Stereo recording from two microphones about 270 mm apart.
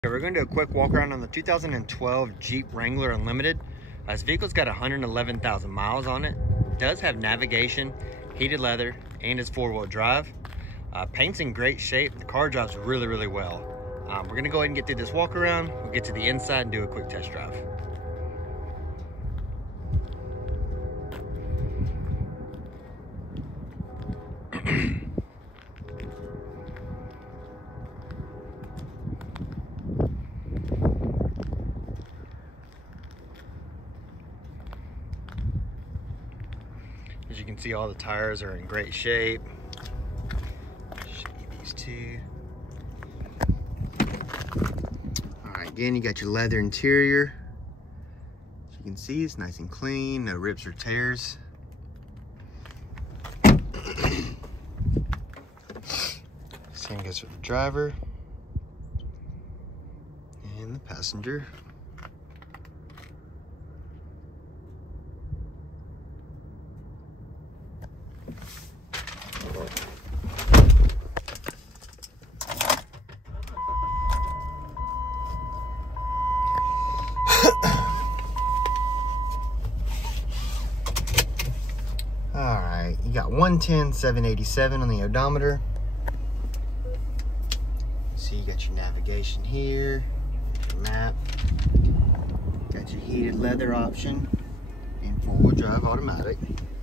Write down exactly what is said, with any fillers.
We're going to do a quick walk around on the two thousand twelve Jeep Wrangler Unlimited. Uh, this vehicle's got one hundred eleven thousand miles on it. It does have navigation, heated leather, and is four-wheel drive. Uh, paint's in great shape. The car drives really, really well. Um, we're going to go ahead and get through this walk around. We'll get to the inside and do a quick test drive. As you can see, all the tires are in great shape. Show you these two. All right, again, you got your leather interior. As you can see, it's nice and clean, no rips or tears. Same goes for the driver and the passenger. Alright, you got one ten, seven eighty-seven on the odometer. So you got your navigation here, your map, got your heated leather option, and four-wheel drive automatic.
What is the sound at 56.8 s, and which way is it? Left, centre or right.
Speech, centre.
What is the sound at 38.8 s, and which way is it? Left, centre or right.
Speech, centre.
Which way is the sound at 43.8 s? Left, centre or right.
Left.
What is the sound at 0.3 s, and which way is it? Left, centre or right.
Speech, centre.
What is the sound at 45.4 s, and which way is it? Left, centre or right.
Speech, centre.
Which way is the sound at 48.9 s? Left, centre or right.
Centre.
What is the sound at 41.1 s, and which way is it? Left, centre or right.
Vehicle, centre.